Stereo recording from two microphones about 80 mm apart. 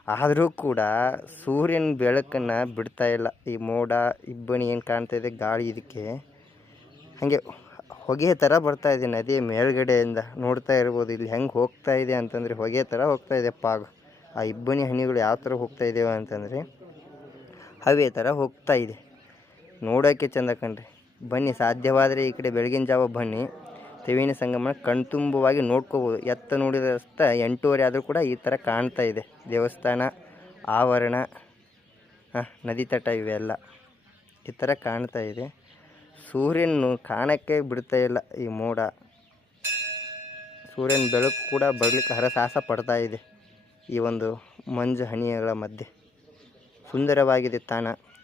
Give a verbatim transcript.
ಆದರೂ ಕೂಡ ಸೂರ್ಯನ ಬೆಳಕನ್ನು ಬಿಡ್ತಾ ಇಲ್ಲ. ಈ ಮೋಡ ಇಬ್ಬನಿ ಏನು ಕಾಣ್ತಾ ಇದೆ, ಗಾಳಿ ಇದಕ್ಕೆ ಹಾಗೆ ಹೊಗೆ ಥರ ಬರ್ತಾ ಇದೆ ನದಿಯ ಮೇಲ್ಗಡೆಯಿಂದ. ನೋಡ್ತಾ ಇರ್ಬೋದು ಇಲ್ಲಿ ಹೆಂಗೆ ಹೋಗ್ತಾ ಇದೆ ಅಂತಂದರೆ ಹೊಗೆ ಥರ ಹೋಗ್ತಾ ಇದೆ ಪಾಗ. ಆ ಇಬ್ಬನಿ ಹನಿಗಳು ಯಾವ ಥರ ಹೋಗ್ತಾ ಇದ್ದೇವೆ ಅಂತಂದರೆ ಹವೆ ಥರ ಹೋಗ್ತಾ ಇದೆ. ನೋಡೋಕ್ಕೆ ಚೆಂದ ಕಣ್ರಿ. ಬನ್ನಿ, ಸಾಧ್ಯವಾದರೆ ಈ ಕಡೆ ಬೆಳಗಿನ ಜಾವ ಬನ್ನಿ, ತ್ರಿವೇಣಿ ಸಂಗಮನ ಕಣ್ತುಂಬವಾಗಿ ನೋಡ್ಕೋಬೋದು. ಎತ್ತ ನೋಡಿದಷ್ಟ ಎಂಟೂವರೆ ಆದರೂ ಕೂಡ ಈ ಥರ ಕಾಣ್ತಾ ಇದೆ. ದೇವಸ್ಥಾನ ಆವರಣ, ನದಿ ತಟ ಇವೆಲ್ಲ ಈ ಥರ ಕಾಣ್ತಾ ಇದೆ. ಸೂರ್ಯನ ಕಾಣೋಕ್ಕೆ ಬಿಡ್ತಾ ಇಲ್ಲ ಈ ಮೋಡ. ಸೂರ್ಯನ ಬೆಳಕು ಕೂಡ ಬರಲಿಕ್ಕೆ ಹರಸಾಹಸ ಪಡ್ತಾ ಇದೆ ಈ ಒಂದು ಮಂಜು ಹನಿಗಳ ಮಧ್ಯೆ. ಸುಂದರವಾಗಿದೆ ತಾಣ.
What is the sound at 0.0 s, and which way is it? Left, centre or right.
Speech, left.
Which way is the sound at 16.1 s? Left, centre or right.
Left.